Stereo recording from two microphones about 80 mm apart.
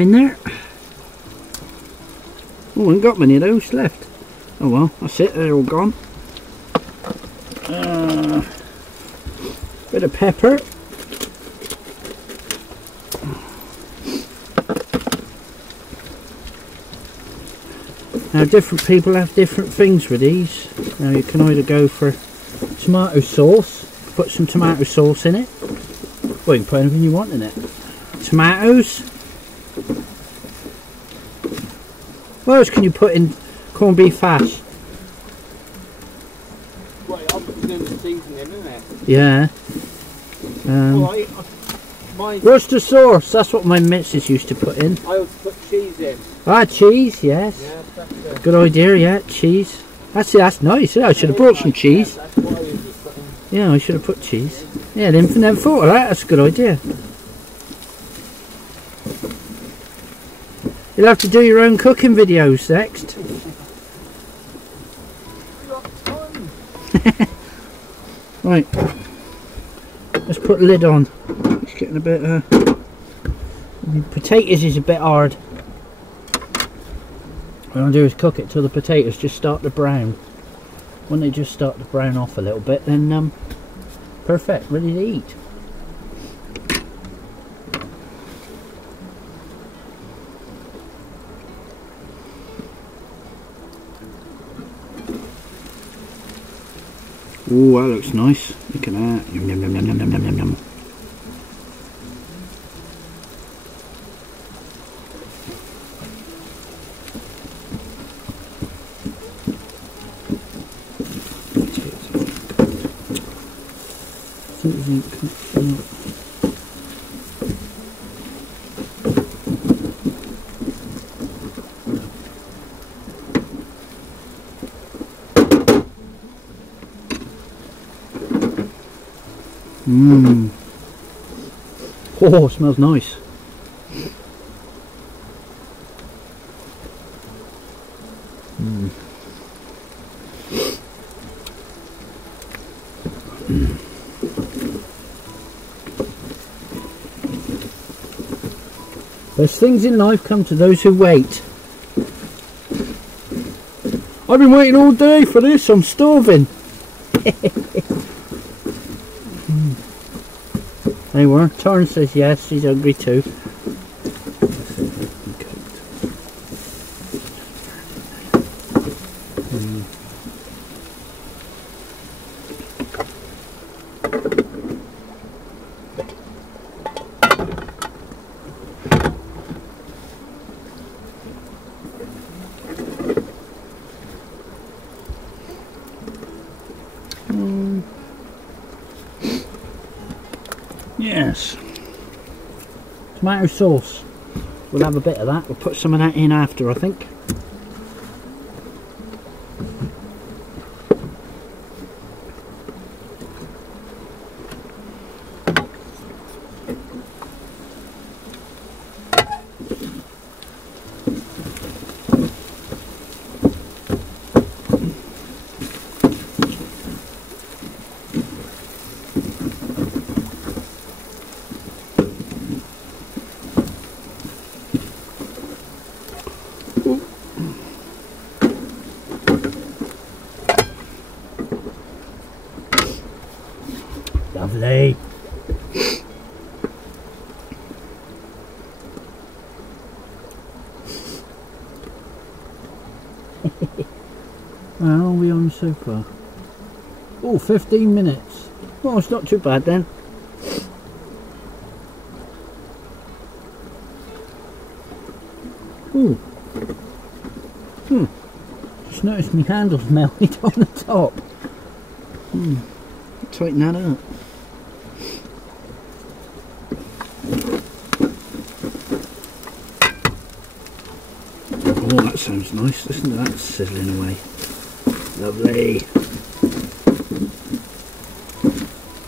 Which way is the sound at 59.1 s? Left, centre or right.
Left.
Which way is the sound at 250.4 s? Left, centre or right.
Left.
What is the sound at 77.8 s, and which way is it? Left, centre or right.
Speech, left.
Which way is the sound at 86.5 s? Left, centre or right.
Left.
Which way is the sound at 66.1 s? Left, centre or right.
Left.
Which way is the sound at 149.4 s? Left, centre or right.
Left.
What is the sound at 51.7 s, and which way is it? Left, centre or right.
Speech, centre.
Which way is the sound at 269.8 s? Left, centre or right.
Left.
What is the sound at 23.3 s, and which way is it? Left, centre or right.
Speech, left.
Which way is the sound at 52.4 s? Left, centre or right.
Left.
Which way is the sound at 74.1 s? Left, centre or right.
Left.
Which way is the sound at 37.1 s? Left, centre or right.
Left.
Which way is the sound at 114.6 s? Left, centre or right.
Left.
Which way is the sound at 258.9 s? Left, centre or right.
Left.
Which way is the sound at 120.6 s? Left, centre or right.
Left.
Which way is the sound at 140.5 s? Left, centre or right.
Left.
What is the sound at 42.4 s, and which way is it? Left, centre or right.
Speech, left.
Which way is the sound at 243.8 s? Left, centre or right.
Left.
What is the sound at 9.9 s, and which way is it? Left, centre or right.
Speech, left.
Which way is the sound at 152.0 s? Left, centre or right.
Left.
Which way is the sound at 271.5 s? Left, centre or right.
Left.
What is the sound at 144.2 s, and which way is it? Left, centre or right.
Boat, left.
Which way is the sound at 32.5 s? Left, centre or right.
Left.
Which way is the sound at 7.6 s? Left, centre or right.
Right.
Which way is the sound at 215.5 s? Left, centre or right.
Left.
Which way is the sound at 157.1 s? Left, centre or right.
Left.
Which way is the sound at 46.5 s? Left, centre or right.
Left.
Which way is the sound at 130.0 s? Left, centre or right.
Left.